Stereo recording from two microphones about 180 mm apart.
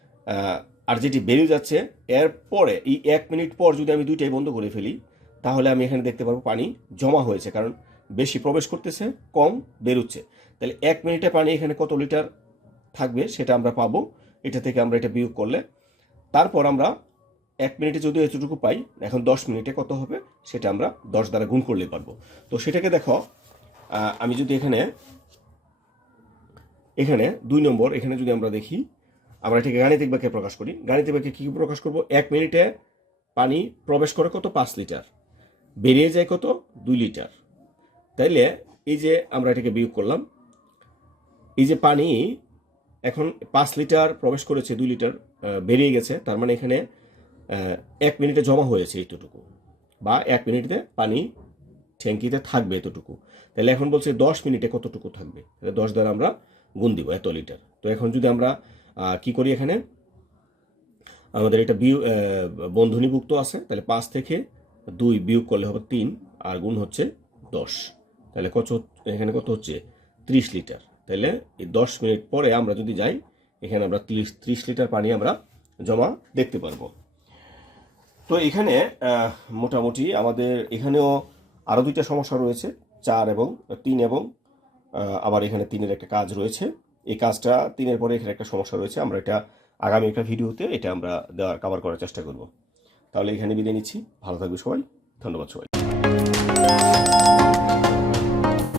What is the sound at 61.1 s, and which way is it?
Speech, 35° right (ahead or behind).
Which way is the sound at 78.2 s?
20° right (ahead or behind).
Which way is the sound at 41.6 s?
40° right (ahead or behind).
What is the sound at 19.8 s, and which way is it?
Speech, 40° right (ahead or behind).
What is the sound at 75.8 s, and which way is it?
Speech, 35° right (ahead or behind).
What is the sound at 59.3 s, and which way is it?
Speech, 40° right (ahead or behind).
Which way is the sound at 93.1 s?
35° right (ahead or behind).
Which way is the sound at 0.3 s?
40° right (ahead or behind).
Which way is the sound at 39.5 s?
40° right (ahead or behind).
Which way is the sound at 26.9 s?
40° right (ahead or behind).